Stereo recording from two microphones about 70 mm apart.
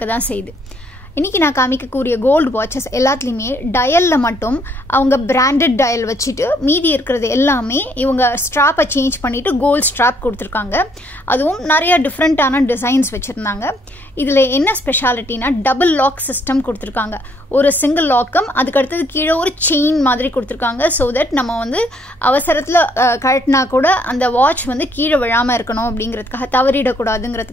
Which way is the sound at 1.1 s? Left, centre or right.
Left.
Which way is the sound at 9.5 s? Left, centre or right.
Left.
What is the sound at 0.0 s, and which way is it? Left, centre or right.
A woman's voice, left.